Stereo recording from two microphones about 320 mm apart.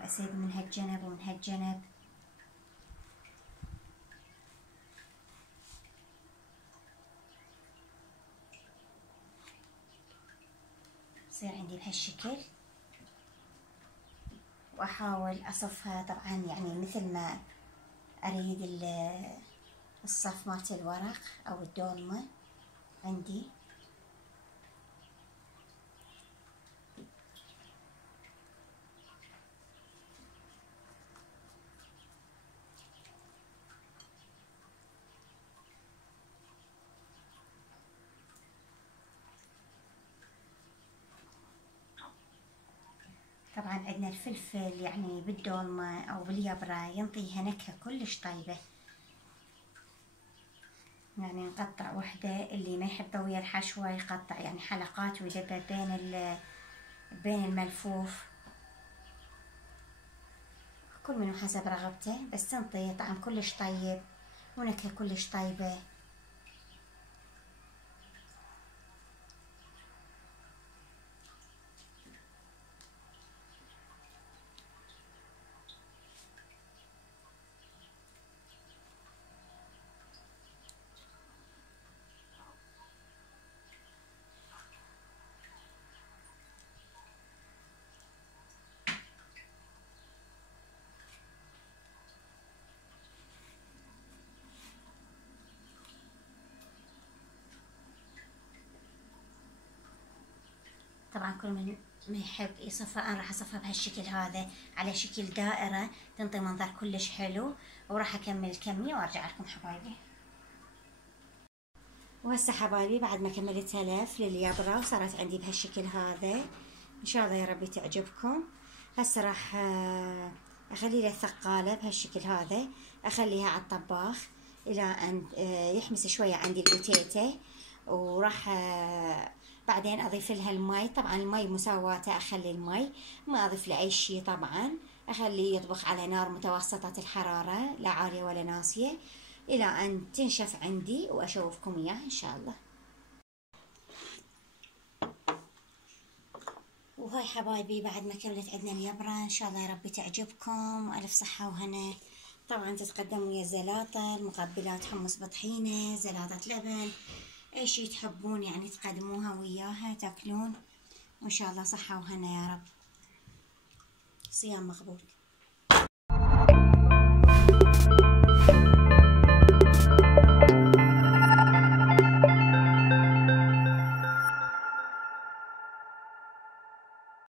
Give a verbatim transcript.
أسيب من هالجنب ومن هالجنب. يصير عندي بهالشكل، وأحاول أصفها طبعا يعني مثل ما أريد الصف مالت الورق أو الدولمة عندي. طبعا عندنا الفلفل يعني بالدولمة أو باليبرة ينطيها نكهة كلش طيبة. يعني نقطع وحدة، اللي ما يحبه ويا الحشوة يقطع يعني حلقات ويدبها بين بين الملفوف، كل منه حسب رغبته، بس تنطي طعم كلش طيب ونكهة كلش طيبة. طبعا كل من ما يحب يصفها، انا راح اصفها بهالشكل هذا على شكل دائرة، تنطي منظر كلش حلو. وراح اكمل الكمية وارجع لكم حبايبي. وهسه حبايبي بعد ما كملت لف لليبرة وصارت عندي بهالشكل هذا، ان شاء الله يا ربي تعجبكم. هسه راح اخلي له الثقالة بهالشكل هذا، اخليها على الطباخ الى ان يحمس شوية عندي البوتيتة، وراح بعدين اضيف لها المي. طبعا المي مساواته، اخلي المي ما اضيف له اي شيء، طبعا اخليه يطبخ على نار متوسطة الحرارة لا عالية ولا ناسية الى ان تنشف عندي، واشوفكم اياها ان شاء الله. وهاي حبايبي بعد ما كملت عندنا اليبرة، ان شاء الله يا ربي تعجبكم والف صحة وهنا. طبعا تتقدم ويا الزلاطة، المقبلات حمص بطحينة، زلاطة لبن، اي شي تحبون يعني تقدموها وياها تاكلون، وان شاء الله صحة وهنا يا رب. صيام مقبول.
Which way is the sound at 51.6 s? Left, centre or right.
Centre.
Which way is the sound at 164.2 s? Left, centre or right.
Left.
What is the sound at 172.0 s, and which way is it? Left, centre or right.
Music, centre.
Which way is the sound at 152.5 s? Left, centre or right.
Left.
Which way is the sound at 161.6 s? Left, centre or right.
Left.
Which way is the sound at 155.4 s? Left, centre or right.
Left.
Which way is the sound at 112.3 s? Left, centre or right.
Right.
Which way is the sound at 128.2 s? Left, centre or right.
Right.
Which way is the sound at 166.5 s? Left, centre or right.
Centre.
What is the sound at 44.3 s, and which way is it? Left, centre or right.
A woman's voice, centre.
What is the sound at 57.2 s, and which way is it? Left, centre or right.
Speech, centre.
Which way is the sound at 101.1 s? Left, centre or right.
Centre.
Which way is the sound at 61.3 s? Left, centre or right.
Centre.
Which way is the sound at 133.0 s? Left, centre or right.
Centre.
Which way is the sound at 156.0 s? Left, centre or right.
Left.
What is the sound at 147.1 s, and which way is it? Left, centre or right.
A woman's voice, left.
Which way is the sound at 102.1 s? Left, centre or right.
Centre.